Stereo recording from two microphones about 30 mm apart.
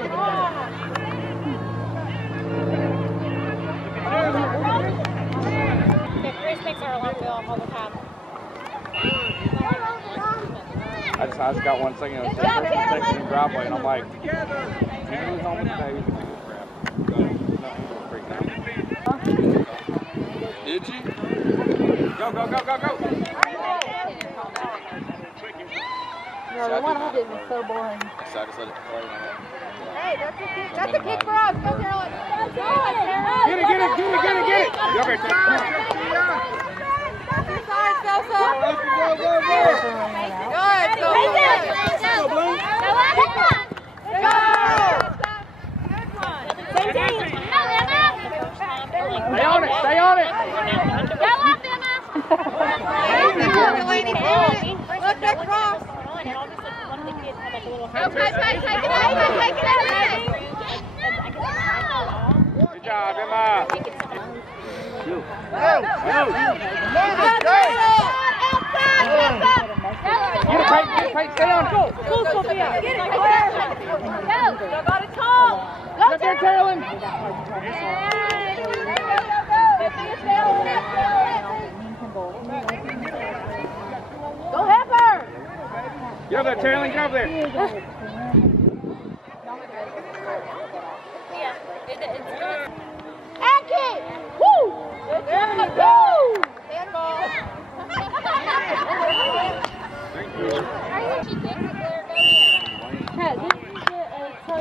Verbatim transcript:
Chris makes our alarm go off all the time. I just, I just got one second. I was texting and grappling, and I'm like, "Can you lose home today?" We can do this crap. No, no, freak now. Did you? Go, go, go, go, go! No, the one I did was so boring. So I just let it play. Hey, that's a kick. That's a kick for us. Go, Carolyn. Get it, get it, get it, get it, get it. Go, Bear. That's side, Celso. Go, go, go, go. Good, so go, Bloom. Go. Same team. Stay on it, stay on it. Go up, Emma. Look across. And all of a sudden, one of the kids had like a little heart. Okay, take it out, take it out. Good job, Emma. Go, go, go. Get it, Peyton, get it, Peyton, stay on it. Go, go, Sophia. Get it, go. You got it tall. Go, up there, Carolyn. Go, go, go. Go help her. Get over there, Carolyn, get over there. Yeah, it, it's good. Aki! Woo! Good job. Woo! Handball. Thank you.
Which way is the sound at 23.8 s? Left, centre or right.
Left.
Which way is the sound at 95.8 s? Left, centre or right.
Left.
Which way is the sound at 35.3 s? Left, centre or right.
Centre.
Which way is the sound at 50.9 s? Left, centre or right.
Centre.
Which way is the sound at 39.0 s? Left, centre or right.
Right.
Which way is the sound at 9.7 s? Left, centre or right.
Centre.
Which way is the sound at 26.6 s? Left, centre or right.
Left.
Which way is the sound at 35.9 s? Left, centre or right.
Centre.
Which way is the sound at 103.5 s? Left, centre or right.
Left.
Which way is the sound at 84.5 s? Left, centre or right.
Left.